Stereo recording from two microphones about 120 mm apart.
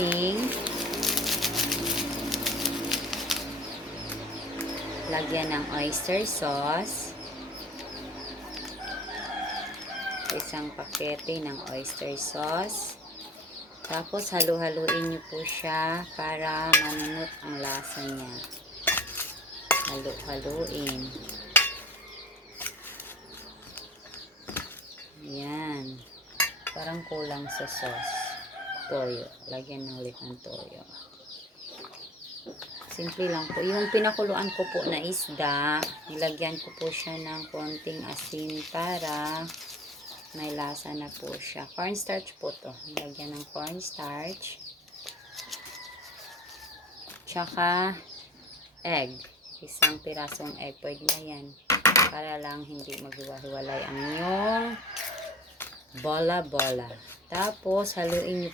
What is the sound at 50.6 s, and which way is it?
Speech, 20° right (ahead or behind).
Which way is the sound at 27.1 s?
Centre (ahead or behind).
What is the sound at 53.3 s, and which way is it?
Speech, 15° right (ahead or behind).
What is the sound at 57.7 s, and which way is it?
Speech, 20° right (ahead or behind).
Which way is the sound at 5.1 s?
20° right (ahead or behind).